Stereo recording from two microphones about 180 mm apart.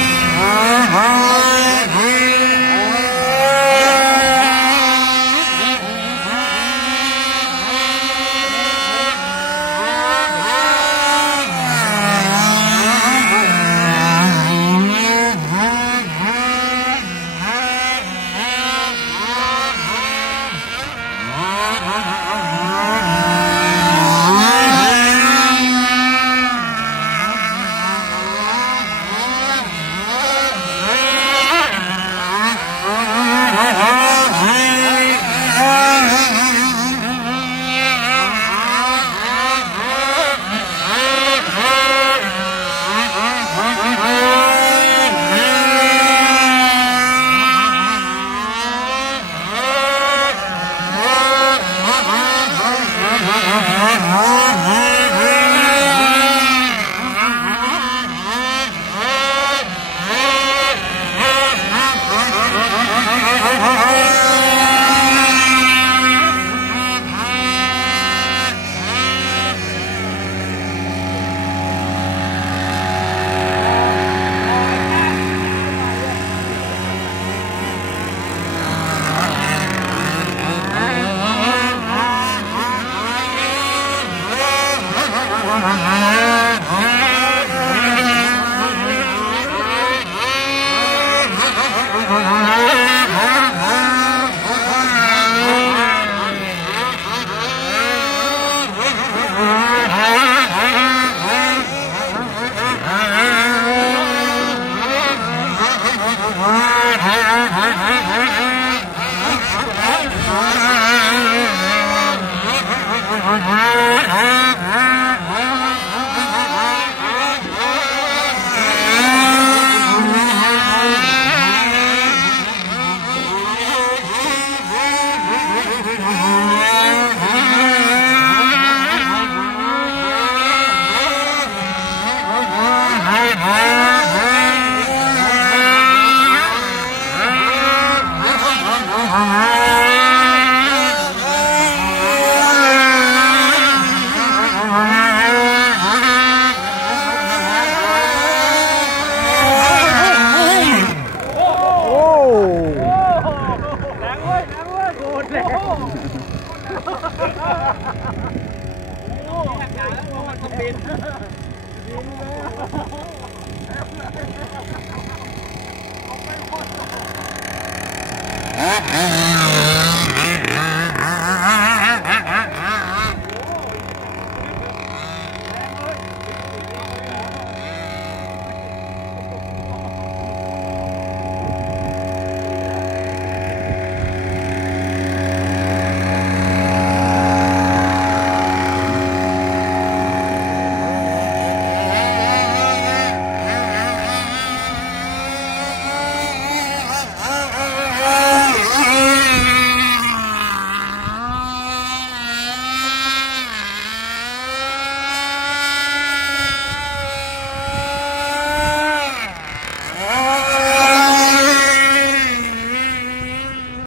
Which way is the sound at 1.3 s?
30° right (ahead or behind).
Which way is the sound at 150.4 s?
30° left (ahead or behind).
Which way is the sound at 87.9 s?
Centre (ahead or behind).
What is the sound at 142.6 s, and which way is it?
Motorboat, 5° left (ahead or behind).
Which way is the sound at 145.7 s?
10° right (ahead or behind).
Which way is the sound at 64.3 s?
25° right (ahead or behind).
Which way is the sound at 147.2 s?
10° right (ahead or behind).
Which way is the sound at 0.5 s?
10° left (ahead or behind).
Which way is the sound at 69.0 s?
10° right (ahead or behind).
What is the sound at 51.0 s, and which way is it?
Vehicle, 20° left (ahead or behind).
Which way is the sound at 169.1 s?
30° right (ahead or behind).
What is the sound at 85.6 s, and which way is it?
Cattle, centre (ahead or behind).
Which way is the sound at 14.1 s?
10° right (ahead or behind).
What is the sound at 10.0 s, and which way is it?
Vehicle, 10° left (ahead or behind).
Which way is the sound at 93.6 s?
15° left (ahead or behind).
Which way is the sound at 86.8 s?
10° right (ahead or behind).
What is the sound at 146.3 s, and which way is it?
Vehicle, 25° right (ahead or behind).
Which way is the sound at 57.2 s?
10° right (ahead or behind).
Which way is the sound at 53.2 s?
Centre (ahead or behind).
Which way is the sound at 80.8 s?
5° left (ahead or behind).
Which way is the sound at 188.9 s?
20° right (ahead or behind).